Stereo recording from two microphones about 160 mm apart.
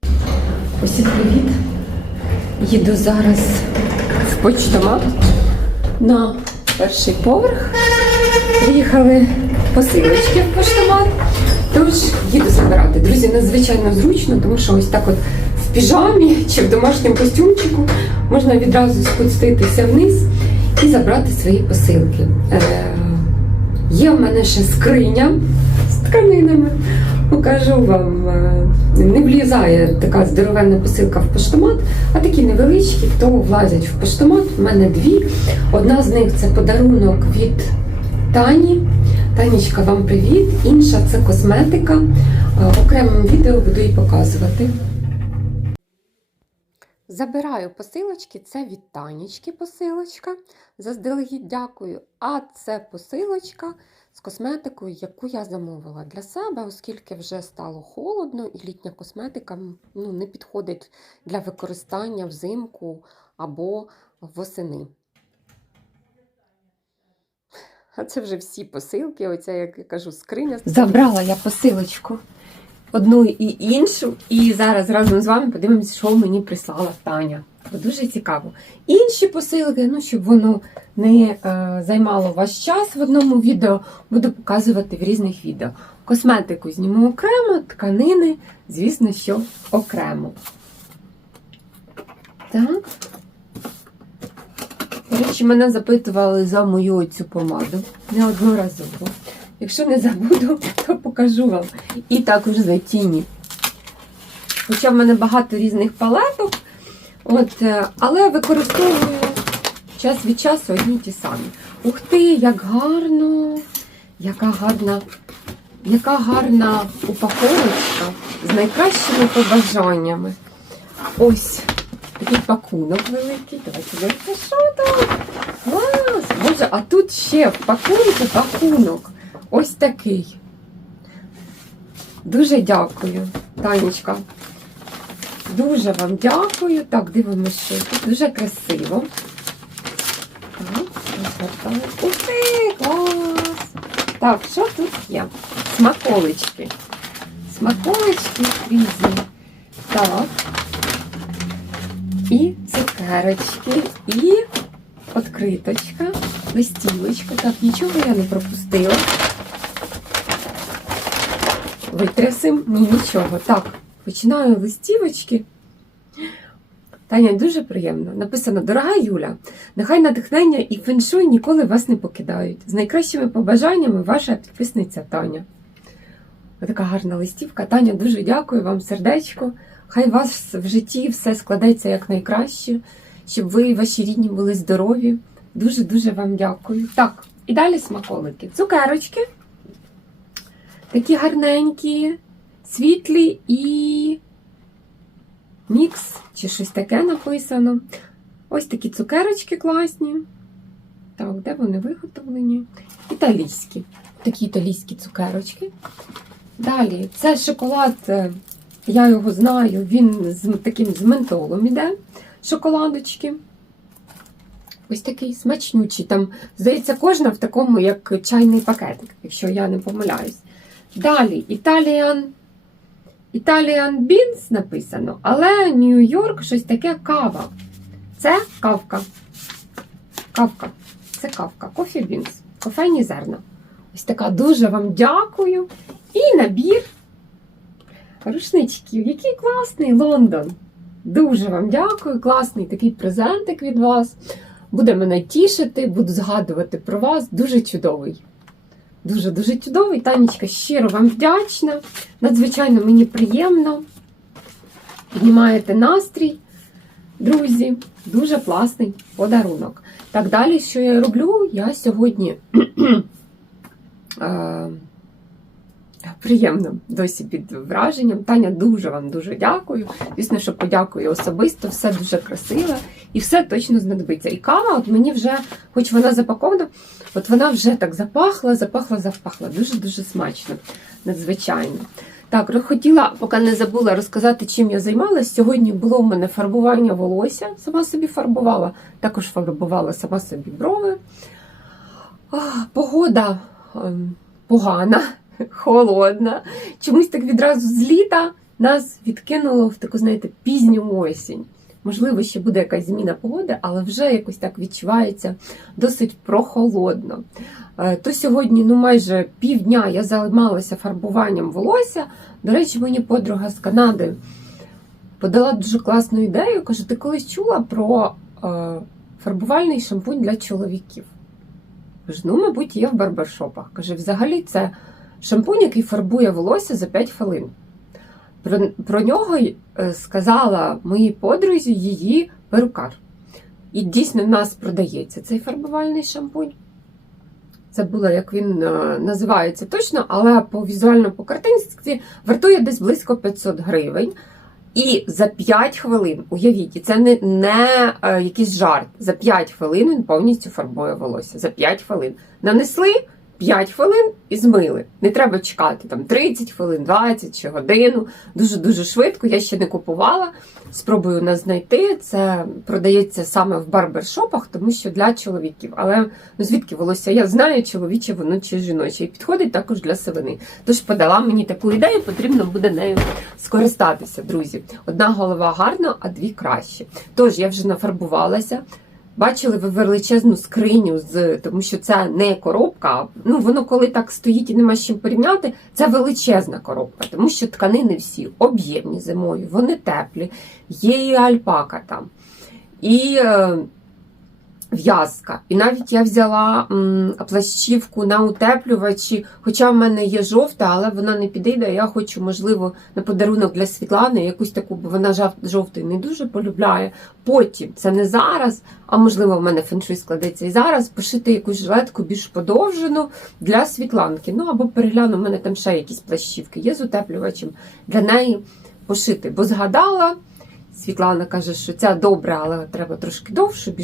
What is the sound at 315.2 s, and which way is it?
Speech, 15° right (ahead or behind).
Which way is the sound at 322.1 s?
15° right (ahead or behind).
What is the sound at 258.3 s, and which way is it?
Speech, 10° right (ahead or behind).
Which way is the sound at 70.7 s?
5° left (ahead or behind).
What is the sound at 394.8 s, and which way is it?
Speech, 15° right (ahead or behind).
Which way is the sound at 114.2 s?
15° right (ahead or behind).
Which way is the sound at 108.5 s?
15° left (ahead or behind).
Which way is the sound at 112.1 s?
10° right (ahead or behind).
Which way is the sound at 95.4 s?
10° right (ahead or behind).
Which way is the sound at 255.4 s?
10° right (ahead or behind).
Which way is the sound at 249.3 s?
15° right (ahead or behind).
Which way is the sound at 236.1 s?
10° right (ahead or behind).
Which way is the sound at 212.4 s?
15° right (ahead or behind).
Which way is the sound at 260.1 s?
10° right (ahead or behind).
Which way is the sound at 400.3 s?
20° right (ahead or behind).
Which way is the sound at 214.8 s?
25° right (ahead or behind).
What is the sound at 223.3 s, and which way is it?
Speech, 10° right (ahead or behind).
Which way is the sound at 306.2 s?
15° right (ahead or behind).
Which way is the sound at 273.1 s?
5° right (ahead or behind).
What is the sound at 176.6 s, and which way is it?
A woman's voice, 10° right (ahead or behind).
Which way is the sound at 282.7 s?
10° right (ahead or behind).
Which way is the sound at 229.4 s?
Centre (ahead or behind).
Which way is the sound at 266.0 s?
15° right (ahead or behind).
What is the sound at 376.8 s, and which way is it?
Speech, 20° right (ahead or behind).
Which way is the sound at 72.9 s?
10° right (ahead or behind).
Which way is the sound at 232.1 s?
Centre (ahead or behind).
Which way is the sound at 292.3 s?
15° right (ahead or behind).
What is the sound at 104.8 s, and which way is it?
Speech, 15° right (ahead or behind).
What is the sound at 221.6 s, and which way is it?
Speech, 10° right (ahead or behind).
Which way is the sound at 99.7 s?
5° right (ahead or behind).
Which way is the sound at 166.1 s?
20° right (ahead or behind).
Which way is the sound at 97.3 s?
5° left (ahead or behind).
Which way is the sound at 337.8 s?
20° right (ahead or behind).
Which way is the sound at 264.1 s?
15° right (ahead or behind).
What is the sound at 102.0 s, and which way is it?
Speech, 15° right (ahead or behind).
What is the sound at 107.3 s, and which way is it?
Speech, 15° right (ahead or behind).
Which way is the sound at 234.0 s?
25° right (ahead or behind).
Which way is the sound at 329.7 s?
15° right (ahead or behind).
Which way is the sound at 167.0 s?
15° right (ahead or behind).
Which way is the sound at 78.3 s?
15° right (ahead or behind).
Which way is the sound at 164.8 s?
15° right (ahead or behind).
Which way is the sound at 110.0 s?
15° right (ahead or behind).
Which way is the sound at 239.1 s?
10° right (ahead or behind).